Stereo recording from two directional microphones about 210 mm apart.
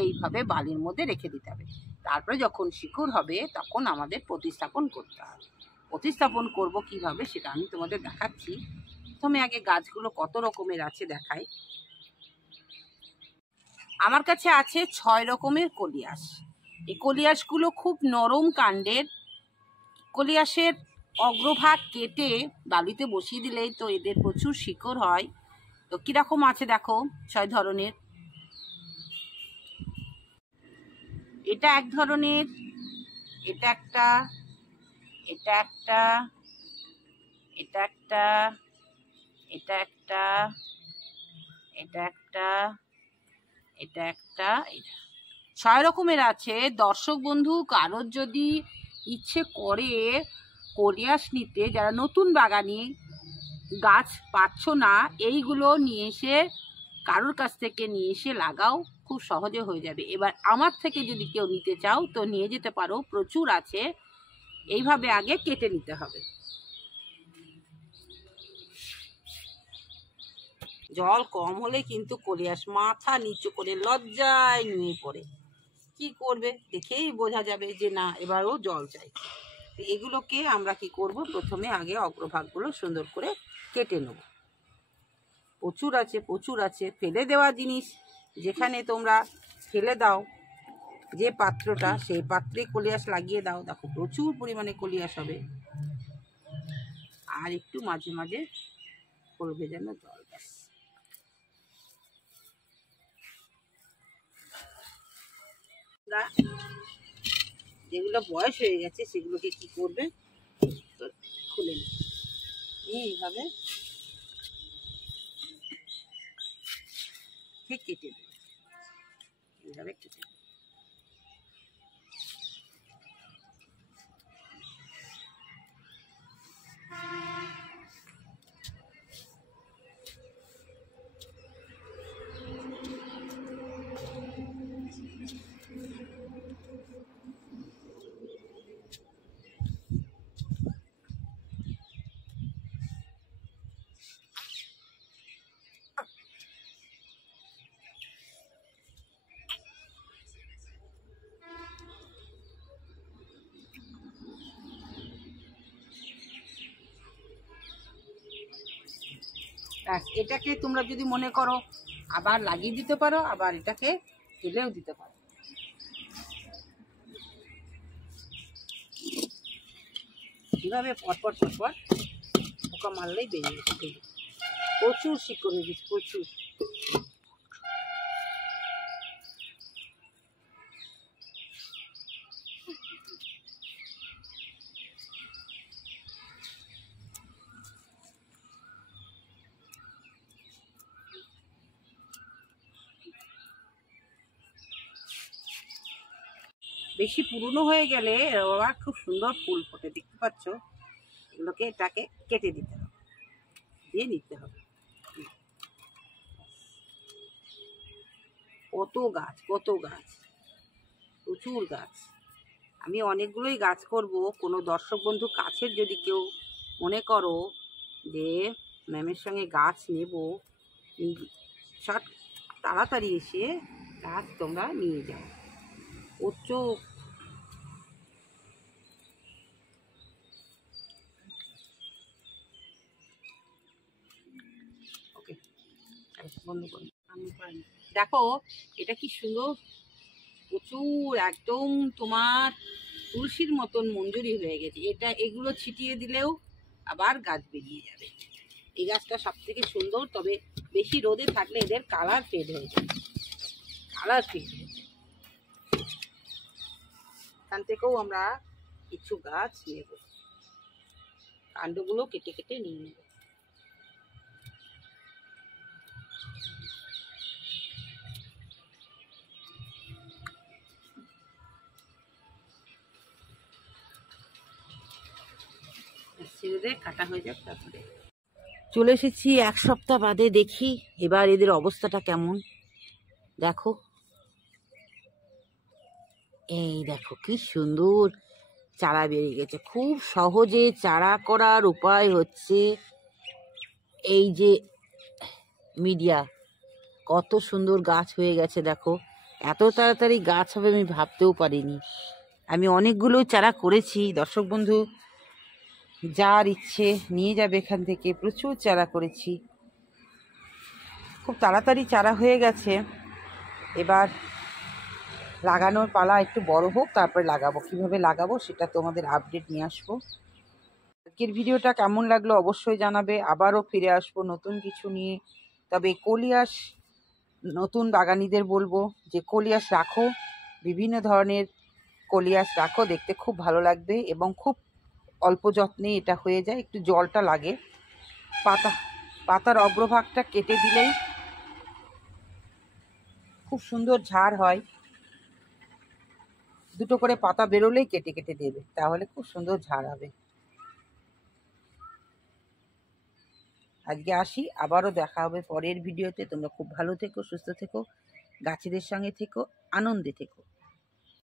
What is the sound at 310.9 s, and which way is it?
A woman's voice, 10° right (ahead or behind).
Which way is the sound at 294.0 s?
20° right (ahead or behind).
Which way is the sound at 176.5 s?
35° right (ahead or behind).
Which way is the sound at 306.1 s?
5° right (ahead or behind).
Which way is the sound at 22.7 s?
5° right (ahead or behind).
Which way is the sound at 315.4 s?
5° right (ahead or behind).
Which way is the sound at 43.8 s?
5° right (ahead or behind).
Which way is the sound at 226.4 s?
10° right (ahead or behind).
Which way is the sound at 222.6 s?
15° right (ahead or behind).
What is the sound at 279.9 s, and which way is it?
Speech, 30° right (ahead or behind).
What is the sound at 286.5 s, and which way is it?
Speech, 20° right (ahead or behind).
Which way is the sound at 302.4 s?
5° left (ahead or behind).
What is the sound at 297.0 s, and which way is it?
Speech, 15° right (ahead or behind).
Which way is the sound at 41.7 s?
10° right (ahead or behind).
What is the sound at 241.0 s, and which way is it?
A man's voice, 10° right (ahead or behind).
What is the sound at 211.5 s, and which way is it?
Speech, 5° right (ahead or behind).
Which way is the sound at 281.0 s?
10° right (ahead or behind).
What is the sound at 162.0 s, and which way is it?
Speech, 15° right (ahead or behind).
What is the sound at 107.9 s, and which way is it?
Speech, 10° right (ahead or behind).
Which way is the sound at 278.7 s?
5° right (ahead or behind).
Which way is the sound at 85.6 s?
10° right (ahead or behind).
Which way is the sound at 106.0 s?
10° right (ahead or behind).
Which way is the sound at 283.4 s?
25° right (ahead or behind).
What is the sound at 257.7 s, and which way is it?
Speech, centre (ahead or behind).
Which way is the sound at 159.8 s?
10° right (ahead or behind).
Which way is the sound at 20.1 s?
Centre (ahead or behind).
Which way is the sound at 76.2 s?
20° right (ahead or behind).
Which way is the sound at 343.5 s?
Centre (ahead or behind).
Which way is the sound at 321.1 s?
5° right (ahead or behind).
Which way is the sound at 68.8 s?
Centre (ahead or behind).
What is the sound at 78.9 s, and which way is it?
Speech, 5° right (ahead or behind).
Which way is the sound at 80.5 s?
20° right (ahead or behind).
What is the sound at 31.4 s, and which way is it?
Speech, 5° right (ahead or behind).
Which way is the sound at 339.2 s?
5° right (ahead or behind).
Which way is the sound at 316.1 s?
10° right (ahead or behind).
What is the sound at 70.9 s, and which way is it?
Speech, 30° right (ahead or behind).